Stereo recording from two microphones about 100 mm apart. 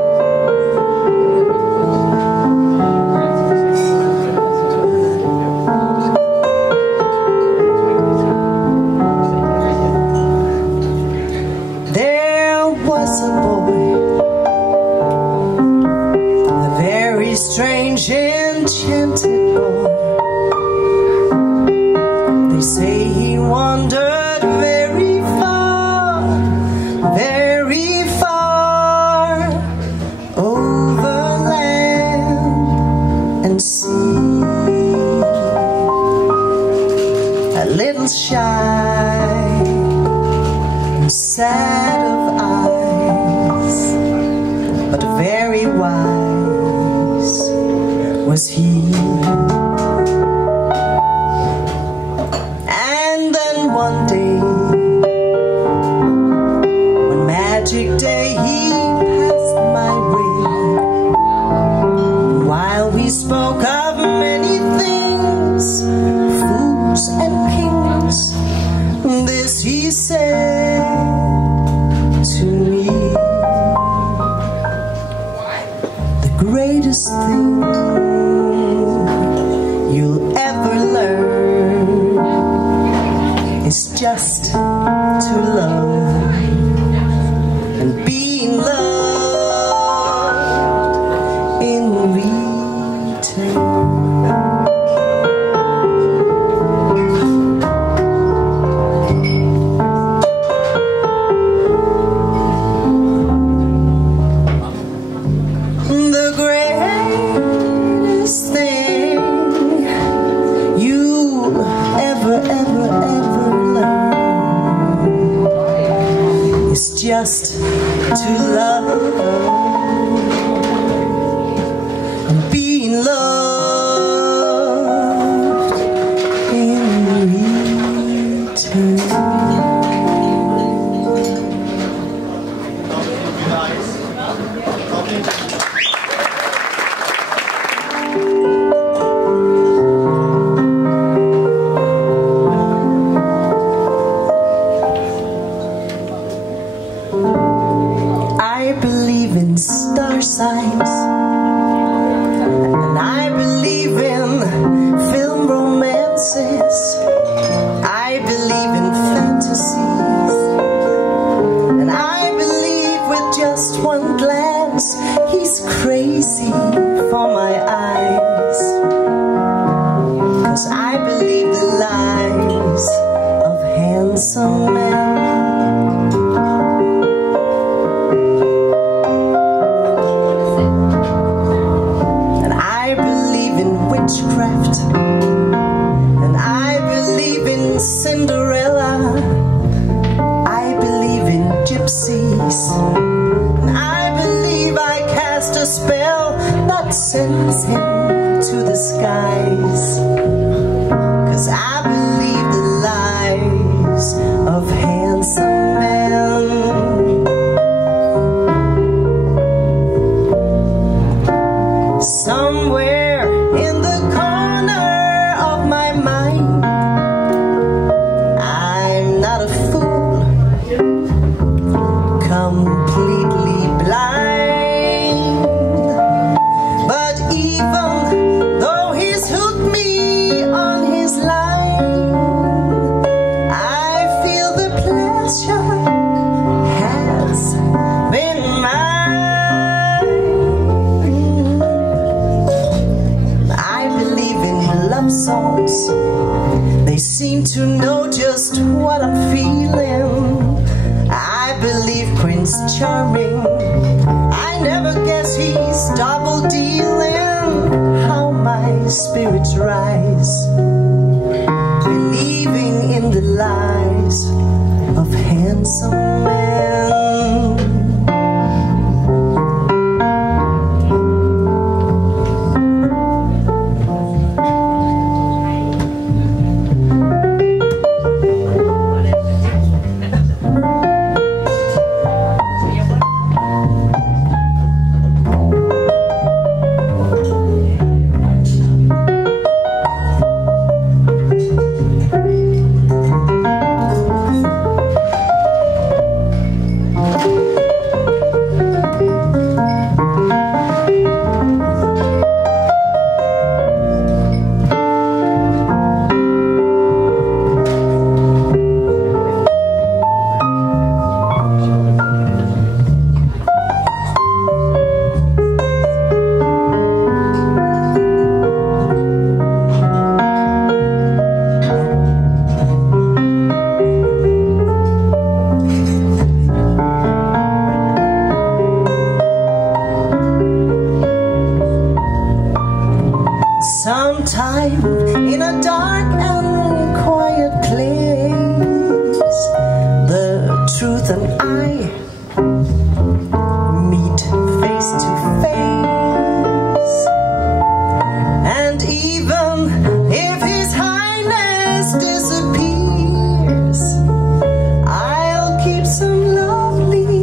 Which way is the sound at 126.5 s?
20° right (ahead or behind).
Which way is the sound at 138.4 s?
20° right (ahead or behind).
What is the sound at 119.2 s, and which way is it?
Music, 25° right (ahead or behind).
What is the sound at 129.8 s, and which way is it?
Music, 30° right (ahead or behind).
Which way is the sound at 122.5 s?
20° right (ahead or behind).